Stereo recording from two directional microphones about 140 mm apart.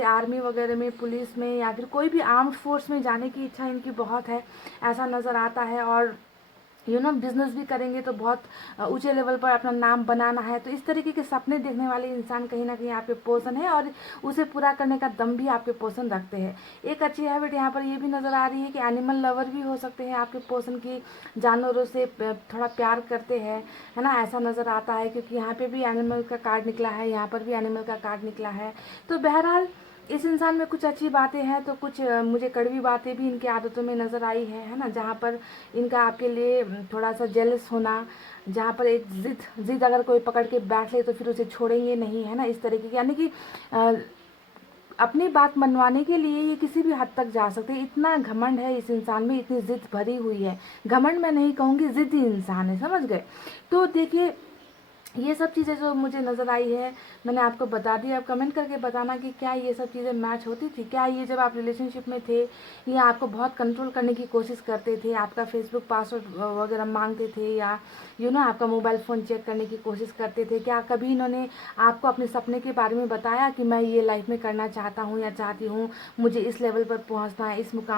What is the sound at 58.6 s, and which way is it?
A woman's voice, 25° left (ahead or behind).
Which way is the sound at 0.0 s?
30° left (ahead or behind).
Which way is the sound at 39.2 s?
30° left (ahead or behind).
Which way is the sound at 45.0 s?
30° left (ahead or behind).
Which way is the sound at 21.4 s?
30° left (ahead or behind).